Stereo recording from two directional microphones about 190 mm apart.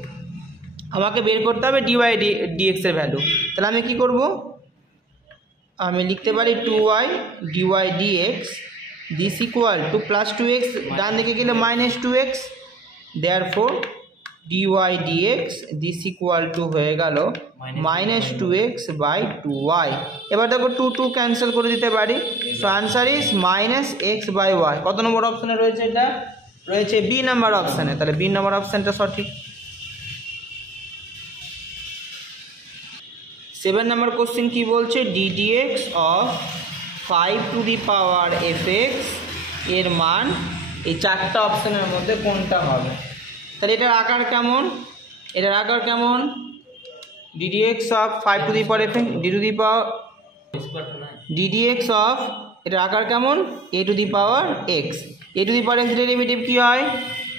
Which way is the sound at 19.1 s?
20° right (ahead or behind).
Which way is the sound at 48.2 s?
5° right (ahead or behind).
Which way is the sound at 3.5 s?
20° right (ahead or behind).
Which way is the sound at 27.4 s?
10° right (ahead or behind).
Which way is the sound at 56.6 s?
5° right (ahead or behind).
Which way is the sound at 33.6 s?
30° right (ahead or behind).